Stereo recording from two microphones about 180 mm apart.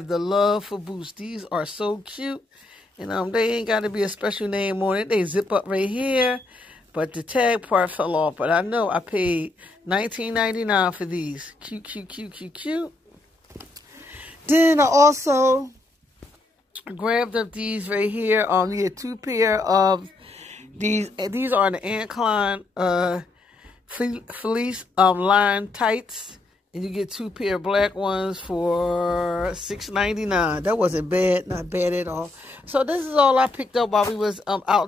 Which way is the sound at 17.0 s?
5° right (ahead or behind).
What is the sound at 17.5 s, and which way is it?
Speech, 5° right (ahead or behind).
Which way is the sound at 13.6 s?
10° right (ahead or behind).